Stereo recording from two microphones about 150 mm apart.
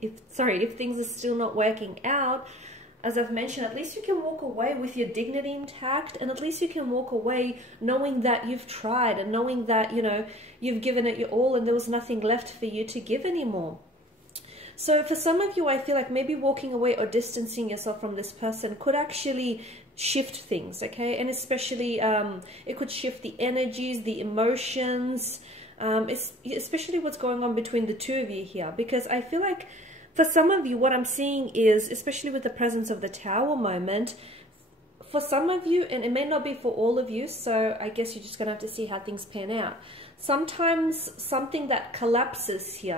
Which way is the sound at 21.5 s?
45° right (ahead or behind).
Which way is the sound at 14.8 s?
45° right (ahead or behind).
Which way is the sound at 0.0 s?
50° right (ahead or behind).